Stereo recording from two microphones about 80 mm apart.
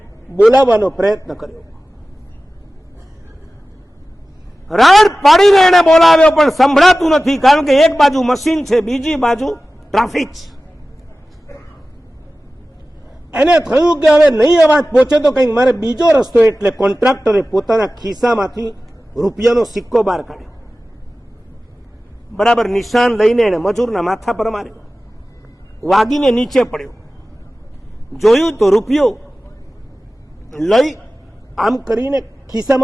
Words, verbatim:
બોલાવવાનો પ્રયત્ન કર્યો. રાડ પાડીને એને બોલાવ્યો પણ સંભળાતું નથી, કારણ કે એક બાજુ મશીન છે, બીજી બાજુ ટ્રાફિક છે. એને થયું કે હવે નહીં અવાજ પહોંચે તો કંઈક મારે બીજો રસ્તો, એટલે કોન્ટ્રાક્ટરે પોતાના ખિસ્સામાંથી રૂપિયાનો સિક્કો બહાર કાઢ્યો. બરાબર નિશાન લઈને એને મજૂરના માથા પર માર્યો, વાગીને નીચે પડ્યો. જોયું તો રૂપિયો લઈ આમ કરીને ખિસ્સામાં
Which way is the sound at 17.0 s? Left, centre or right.
Centre.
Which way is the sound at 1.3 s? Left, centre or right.
Centre.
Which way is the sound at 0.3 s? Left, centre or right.
Centre.